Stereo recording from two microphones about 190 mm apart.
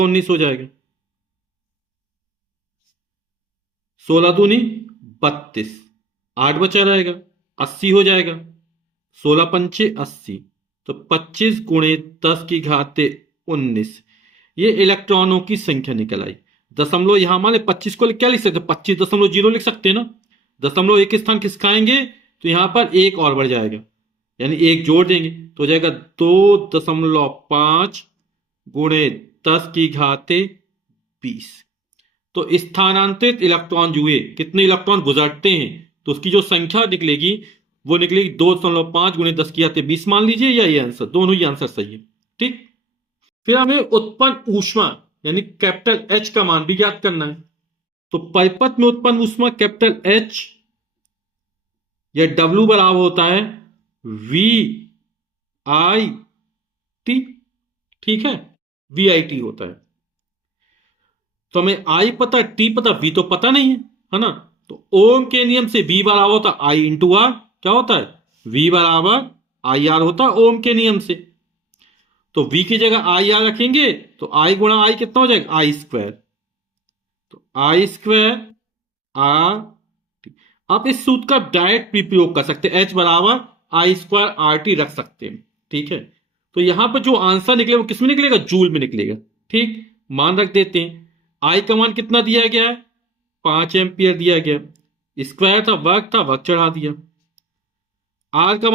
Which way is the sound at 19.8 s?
35° right (ahead or behind).